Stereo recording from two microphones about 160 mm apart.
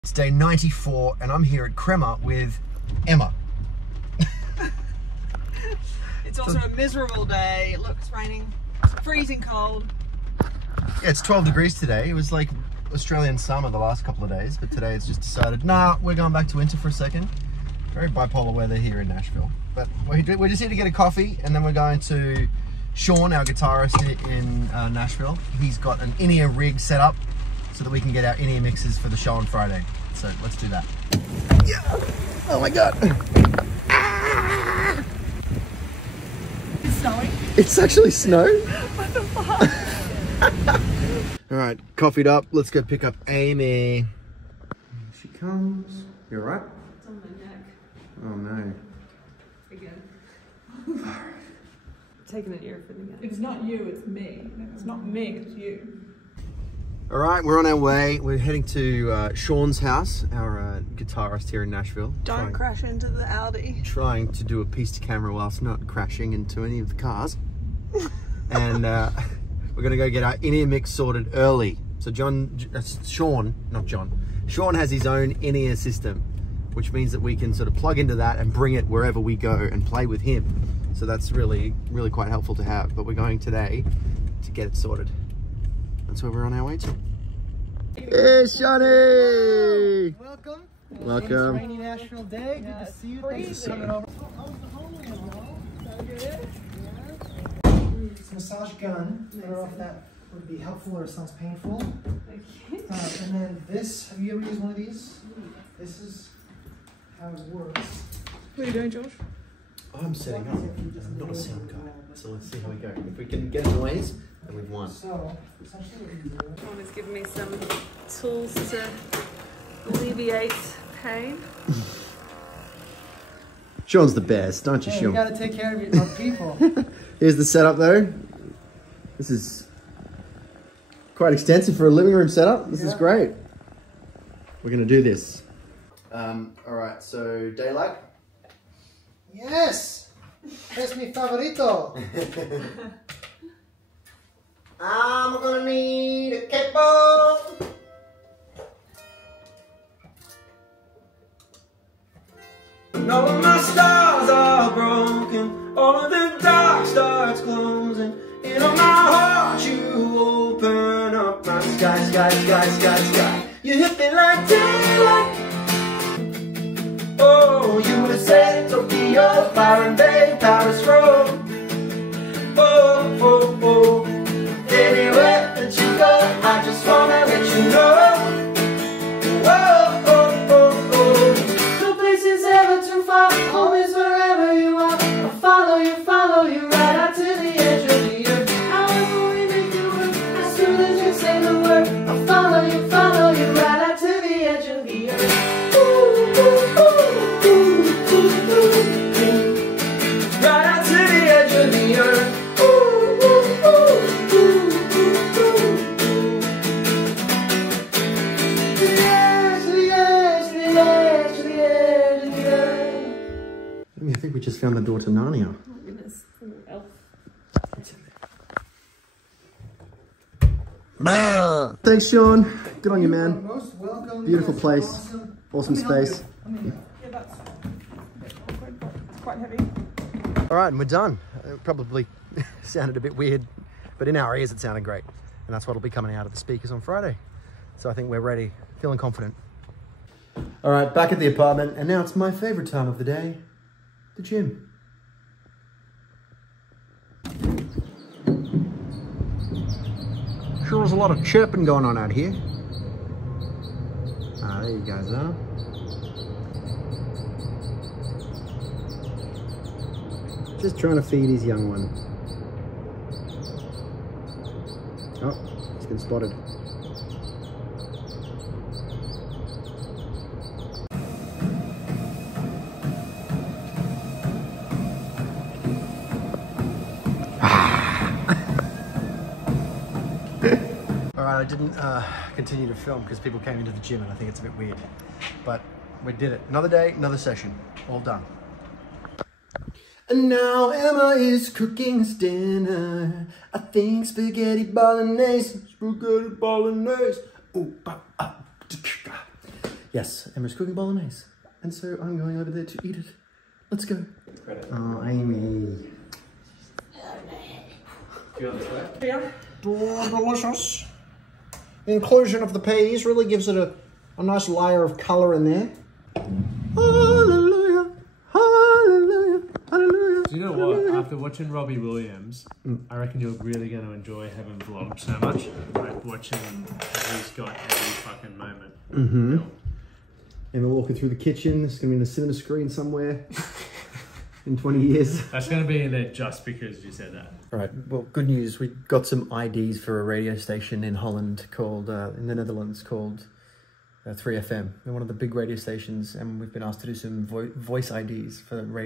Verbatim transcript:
It's day ninety-four and I'm here at Crema with Emma. It's also so, a miserable day. Look, it's raining. It's freezing cold. Yeah, it's twelve degrees today. It was like Australian summer the last couple of days, but today it's just decided, nah, we're going back to winter for a second. Very bipolar weather here in Nashville. But we're, we're just here to get a coffee, and then we're going to Sean, our guitarist in uh, Nashville. He's got an in-ear rig set up so that we can get our in-ear mixes for the show on Friday. So let's do that. Yeah. Oh my God. It's snowing. It's actually snow. What the fuck? All right, coffeeed up. Let's go pick up Amy. Here she comes. You all right? It's on my neck. Oh no. Again. Taking an ear for the again. It's not you, it's me. It's not me, it's you. All right, we're on our way. We're heading to uh, Sean's house, our uh, guitarist here in Nashville. Don't trying, crash into the Audi. Trying to do a piece to camera whilst not crashing into any of the cars. And uh, we're gonna go get our in-ear mix sorted early. So John, uh, Sean, not John, Sean has his own in-ear system, which means that we can sort of plug into that and bring it wherever we go and play with him. So that's really, really quite helpful to have. But we're going today to get it sorted. That's where we're on our way to. Hey, Shani! Welcome. Welcome. Rainy Nashville day. Good yeah, to see you. Thanks for coming over. This massage gun. I don't know if that would be helpful or it sounds painful. Uh, and then this. Have you ever used one of these? This is how it works. What are you doing, Josh? I'm setting up. I'm not a sound guy. So let's see how we go. If we can get noise, then we've won. So, essentially what you do. Sean has given me some tools to alleviate pain. Sean's the best, don't you, hey, Sean? You gotta take care of your people. Here's the setup though. This is quite extensive for a living room setup. This yeah. is great. We're gonna do this. Um, all right, so daylight. Yes! Es mi favorito! I'm gonna need a cable! And all of my stars are broken, all of the dark starts closing, and on my heart you open up my sky, sky, sky, sky, sky. You hit me like daylight. Oh, you would have said Tokyo, Byron Bay, Paris, Rome. Oh, oh, oh. Anywhere that you go, I just wanna let you know. Oh, oh, oh, oh. No place is ever too far, home is wherever you are. I'll follow you, follow you right out to the edge of the earth. However we make it work, As soon as you say the word, I'll follow you, follow you right out to the edge of the earth. Ooh, ooh, ooh, ooh, ooh, ooh, ooh. Right out to the edge of the earth. Ooh, ooh, ooh, ooh, ooh, ooh. To the edge, to the edge, to the edge, to the edge of the earth. I mean, I think we just found the door to Narnia. Oh my goodness, elf. What's in there? Thanks, Sean. Good on you, man. Most welcome. Beautiful place. Awesome, awesome space. I mean, yeah, that's awkward, but it's quite heavy. All right, and we're done. It probably sounded a bit weird, but in our ears it sounded great. And that's what'll be coming out of the speakers on Friday. So I think we're ready, feeling confident. All right, back at the apartment, and now it's my favorite time of the day, the gym. Sure was a lot of chirping going on out here. Ah, there you guys are. Just trying to feed his young one. Oh, he's been spotted. I didn't uh, continue to film because people came into the gym and I think it's a bit weird, but we did it. Another day, another session, all done. And now Emma is cooking us dinner. I think spaghetti bolognese, spaghetti bolognese. Oh, uh, uh, yes, Emma's cooking bolognese, and so I'm going over there to eat it. Let's go. Oh, Amy. Feel this way? Yeah. Delicious. The inclusion of the peas really gives it a, a nice layer of colour in there. Hallelujah, hallelujah, hallelujah. Do you know what? After watching Robbie Williams, mm. I reckon you're really going to enjoy having vlogged so much. Like watching he's got every fucking moment. Mm-hmm. And we're walking through the kitchen. It's going to be in a cinema screen somewhere in twenty years. That's going to be in there just because you said that. All right, well, good news. We got some I Ds for a radio station in Holland called, uh, in the Netherlands called uh, three F M. They're one of the big radio stations, and we've been asked to do some vo voice I Ds for radio.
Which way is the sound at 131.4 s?
20° left (ahead or behind).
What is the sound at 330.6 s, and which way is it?
Speech, centre (ahead or behind).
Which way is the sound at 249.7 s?
Centre (ahead or behind).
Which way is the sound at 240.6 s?
15° left (ahead or behind).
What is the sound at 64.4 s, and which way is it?
Speech, 10° left (ahead or behind).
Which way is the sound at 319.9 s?
15° right (ahead or behind).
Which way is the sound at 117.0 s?
5° left (ahead or behind).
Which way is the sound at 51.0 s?
15° right (ahead or behind).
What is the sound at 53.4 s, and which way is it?
A man's voice, 80° left.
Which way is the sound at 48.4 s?
15° right (ahead or behind).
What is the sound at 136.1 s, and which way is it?
Speech, 15° left (ahead or behind).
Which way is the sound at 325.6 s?
Centre (ahead or behind).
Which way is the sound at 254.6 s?
Centre (ahead or behind).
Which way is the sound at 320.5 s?
Centre (ahead or behind).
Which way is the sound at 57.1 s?
Centre (ahead or behind).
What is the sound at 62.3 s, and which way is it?
A woman's voice, 15° right (ahead or behind).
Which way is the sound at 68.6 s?
5° left (ahead or behind).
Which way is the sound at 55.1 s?
5° left (ahead or behind).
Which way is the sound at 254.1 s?
Centre (ahead or behind).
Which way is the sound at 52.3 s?
10° left (ahead or behind).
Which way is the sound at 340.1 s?
15° left (ahead or behind).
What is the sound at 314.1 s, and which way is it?
Speech, 40° left (ahead or behind).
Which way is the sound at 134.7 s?
50° right (ahead or behind).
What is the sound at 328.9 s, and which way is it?
Speech, centre (ahead or behind).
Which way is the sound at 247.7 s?
Centre (ahead or behind).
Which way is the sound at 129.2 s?
15° right (ahead or behind).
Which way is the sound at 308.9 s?
5° right (ahead or behind).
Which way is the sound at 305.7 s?
25° left (ahead or behind).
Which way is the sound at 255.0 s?
Centre (ahead or behind).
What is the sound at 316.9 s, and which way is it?
Yodeling, centre (ahead or behind).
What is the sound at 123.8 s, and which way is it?
Speech, centre (ahead or behind).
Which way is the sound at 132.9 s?
5° left (ahead or behind).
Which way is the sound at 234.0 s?
10° left (ahead or behind).